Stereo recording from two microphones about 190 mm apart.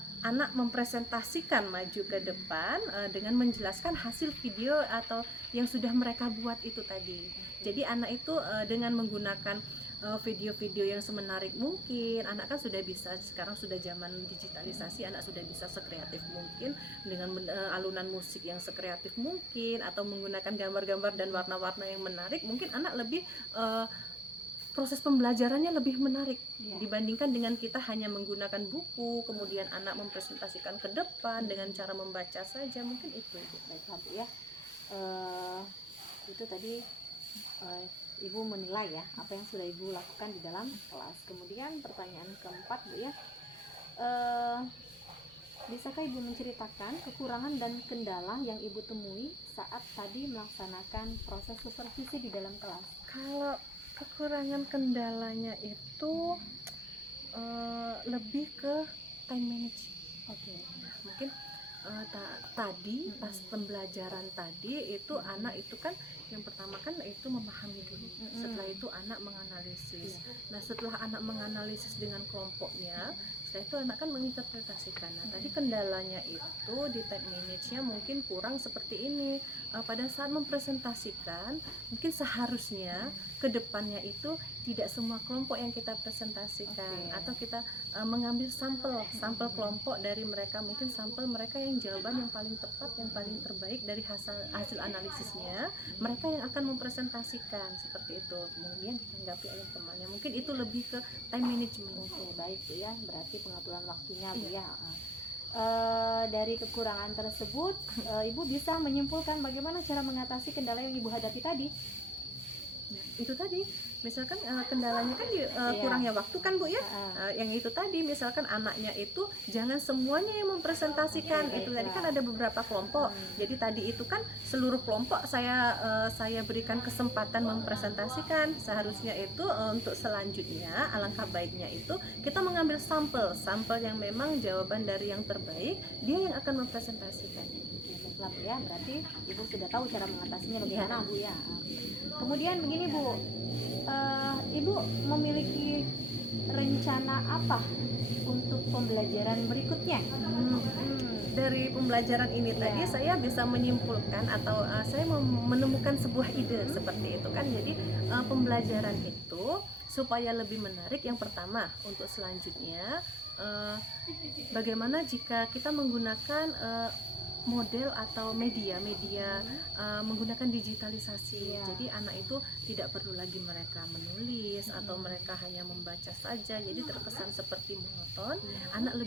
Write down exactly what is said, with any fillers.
anak mempresentasikan maju ke depan uh, dengan menjelaskan hasil video atau yang sudah mereka buat itu tadi. Jadi anak itu uh, dengan menggunakan uh, video-video yang semenarik mungkin, anak kan sudah bisa, sekarang sudah zaman digitalisasi, anak sudah bisa sekreatif mungkin dengan uh, alunan musik yang sekreatif mungkin, atau menggunakan gambar-gambar dan warna-warna yang menarik, mungkin anak lebih uh, proses pembelajarannya lebih menarik ya, dibandingkan dengan kita hanya menggunakan buku, kemudian anak mempresentasikan ke depan dengan cara membaca saja, mungkin itu. Baik Bu ya, uh, itu tadi uh, Ibu menilai ya apa yang sudah Ibu lakukan di dalam kelas. Kemudian pertanyaan keempat Bu ya, uh, bisakah Ibu menceritakan kekurangan dan kendala yang Ibu temui saat tadi melaksanakan proses supervisi di dalam kelas? Kalau kekurangan kendalanya itu uh, lebih ke time management. Oke, okay. Nah, mungkin uh, ta- tadi mm-hmm. pas pembelajaran tadi itu mm-hmm. anak itu kan yang pertama kan itu memahami dulu. Mm-hmm. Setelah itu anak menganalisis. Yeah. Nah, setelah anak menganalisis dengan kelompoknya, setelah itu anak kan menginterpretasikan. Nah, mm-hmm. tadi kendalanya itu di time management-nya mungkin kurang seperti ini. Uh, pada saat mempresentasikan, mungkin seharusnya ke depannya itu tidak semua kelompok yang kita presentasikan, okay. atau kita uh, mengambil sampel sampel hmm. kelompok dari mereka, mungkin sampel mereka yang jawaban yang paling tepat, yang paling terbaik dari hasil hasil analisisnya, mereka yang akan mempresentasikan seperti itu. Kemudian ditanggapi oleh temannya, mungkin itu lebih ke time management. Oke, okay, baik Bu ya, berarti pengaturan waktunya Bu ya. Uh, dari kekurangan tersebut, uh, Ibu bisa menyimpulkan bagaimana cara mengatasi kendala yang Ibu hadapi tadi? Ya, itu tadi, misalkan uh, kendalanya kan di, uh, yeah. kurangnya waktu kan Bu ya, uh. Uh, yang itu tadi, misalkan anaknya itu jangan semuanya yang mempresentasikan, okay, itu tadi kan ada beberapa kelompok, hmm. jadi tadi itu kan seluruh kelompok saya uh, saya berikan kesempatan mempresentasikan. Seharusnya itu uh, untuk selanjutnya alangkah baiknya itu kita mengambil sampel sampel yang memang jawaban dari yang terbaik, dia yang akan mempresentasikan. Baiklah Bu ya, berarti Ibu sudah tahu cara mengatasinya bagaimana Bu ya. Kemudian begini Bu, uh, Ibu memiliki rencana apa untuk pembelajaran berikutnya? Hmm. Dari pembelajaran ini yeah. tadi saya bisa menyimpulkan atau uh, saya menemukan sebuah ide hmm. seperti itu kan. Jadi uh, pembelajaran itu supaya lebih menarik, yang pertama untuk selanjutnya uh, bagaimana jika kita menggunakan uh, model atau media-media uh, menggunakan digitalisasi. Yeah. Jadi anak itu tidak perlu lagi mereka menulis mm-hmm. atau mereka hanya membaca saja, jadi terkesan seperti monoton. Yeah. Anak lebih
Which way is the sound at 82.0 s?
15° right (ahead or behind).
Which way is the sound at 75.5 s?
15° right (ahead or behind).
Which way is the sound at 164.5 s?
15° right (ahead or behind).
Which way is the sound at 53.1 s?
15° right (ahead or behind).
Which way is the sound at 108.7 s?
15° left (ahead or behind).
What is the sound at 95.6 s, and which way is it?
Speech, 15° right (ahead or behind).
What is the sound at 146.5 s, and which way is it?
Speech, 20° left (ahead or behind).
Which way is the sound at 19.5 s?
15° right (ahead or behind).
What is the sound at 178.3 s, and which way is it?
Speech, 10° right (ahead or behind).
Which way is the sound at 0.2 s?
10° right (ahead or behind).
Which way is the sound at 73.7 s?
15° right (ahead or behind).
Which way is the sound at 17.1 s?
10° right (ahead or behind).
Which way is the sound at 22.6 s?
10° right (ahead or behind).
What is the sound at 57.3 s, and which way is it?
Speech, 10° right (ahead or behind).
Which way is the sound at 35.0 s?
15° left (ahead or behind).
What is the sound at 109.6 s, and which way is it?
Speech, 20° left (ahead or behind).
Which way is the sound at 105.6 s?
15° left (ahead or behind).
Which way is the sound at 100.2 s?
15° right (ahead or behind).